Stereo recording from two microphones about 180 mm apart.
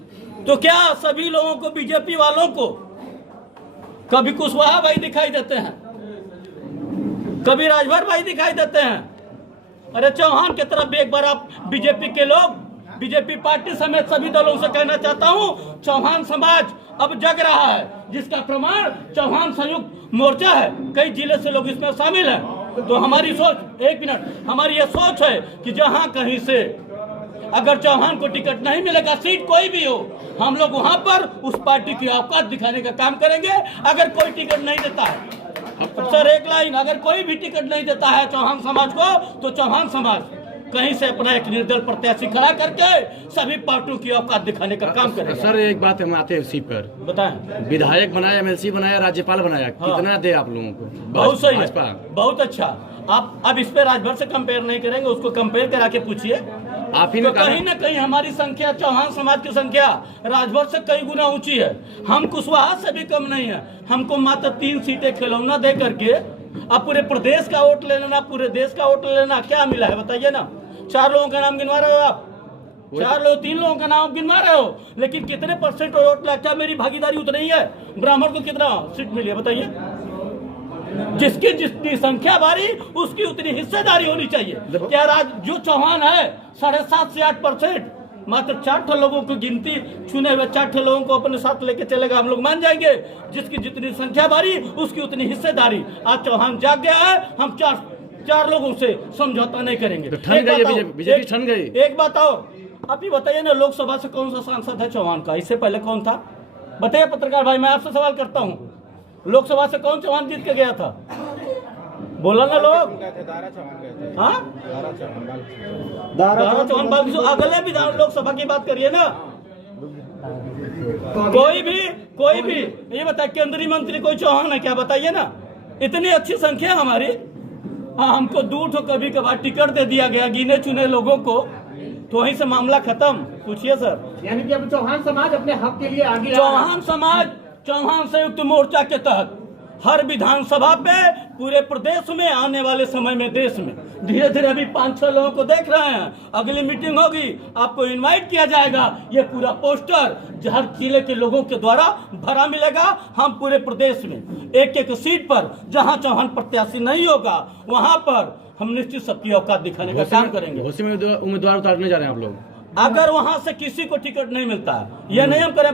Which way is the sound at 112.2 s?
35° left (ahead or behind).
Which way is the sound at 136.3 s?
30° left (ahead or behind).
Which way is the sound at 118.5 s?
35° left (ahead or behind).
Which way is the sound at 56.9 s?
55° left (ahead or behind).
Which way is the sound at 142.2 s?
35° left (ahead or behind).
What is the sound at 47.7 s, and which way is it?
A man's voice, 55° left (ahead or behind).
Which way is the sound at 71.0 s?
40° left (ahead or behind).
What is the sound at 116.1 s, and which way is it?
Speech, 35° left (ahead or behind).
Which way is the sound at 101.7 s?
40° left (ahead or behind).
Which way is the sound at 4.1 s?
30° left (ahead or behind).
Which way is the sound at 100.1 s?
50° left (ahead or behind).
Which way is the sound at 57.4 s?
35° left (ahead or behind).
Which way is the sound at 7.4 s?
35° left (ahead or behind).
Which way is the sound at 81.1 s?
40° left (ahead or behind).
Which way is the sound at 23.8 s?
35° left (ahead or behind).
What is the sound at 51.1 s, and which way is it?
Speech, 40° left (ahead or behind).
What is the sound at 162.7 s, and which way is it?
A man's voice, 30° left (ahead or behind).